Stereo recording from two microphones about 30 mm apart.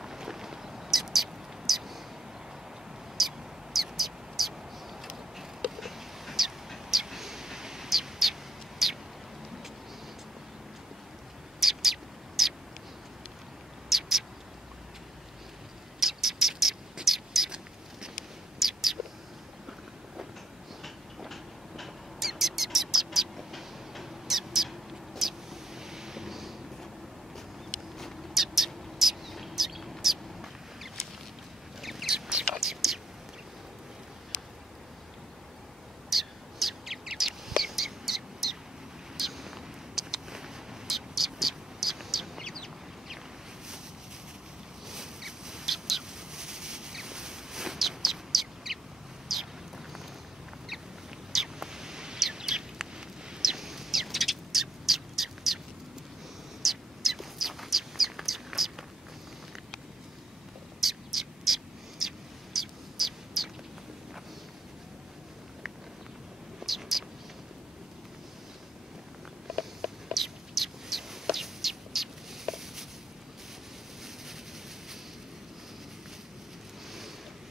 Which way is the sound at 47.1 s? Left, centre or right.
Centre.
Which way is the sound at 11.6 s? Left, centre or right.
Centre.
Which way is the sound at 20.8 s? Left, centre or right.
Centre.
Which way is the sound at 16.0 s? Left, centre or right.
Centre.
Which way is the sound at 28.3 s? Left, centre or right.
Centre.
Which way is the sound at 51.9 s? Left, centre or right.
Centre.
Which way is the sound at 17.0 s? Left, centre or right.
Centre.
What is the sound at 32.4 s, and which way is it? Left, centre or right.
Whispering, centre.